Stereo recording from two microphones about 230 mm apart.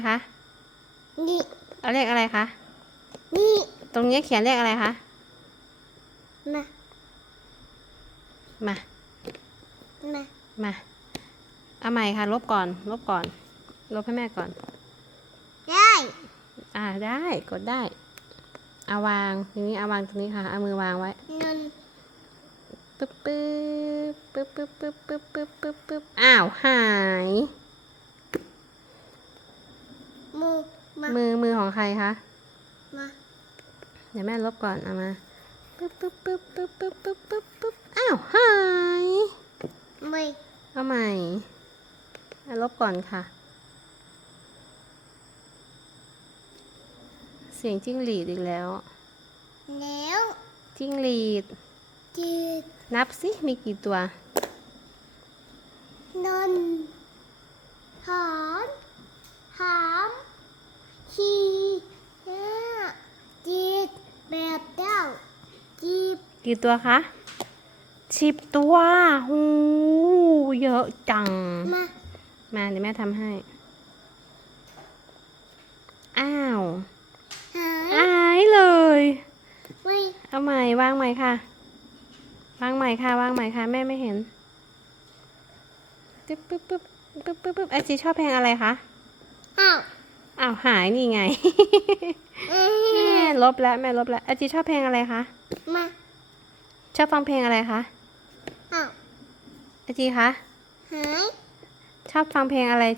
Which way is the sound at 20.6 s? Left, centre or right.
Centre.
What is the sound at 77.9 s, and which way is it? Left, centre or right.
Babbling, centre.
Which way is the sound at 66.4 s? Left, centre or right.
Centre.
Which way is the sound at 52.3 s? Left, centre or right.
Centre.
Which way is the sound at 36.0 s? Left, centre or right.
Centre.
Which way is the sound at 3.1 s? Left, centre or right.
Centre.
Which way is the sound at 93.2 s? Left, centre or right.
Centre.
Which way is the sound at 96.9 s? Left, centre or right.
Centre.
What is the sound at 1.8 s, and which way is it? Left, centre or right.
A woman's voice, centre.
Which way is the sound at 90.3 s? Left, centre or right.
Centre.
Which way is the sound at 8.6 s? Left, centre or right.
Centre.